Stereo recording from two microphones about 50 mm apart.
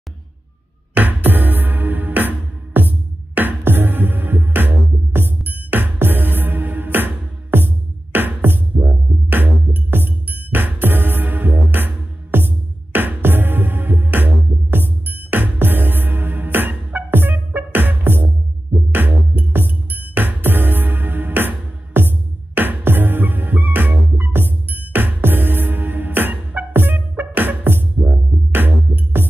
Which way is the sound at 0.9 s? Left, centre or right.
Right.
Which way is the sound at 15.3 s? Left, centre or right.
Right.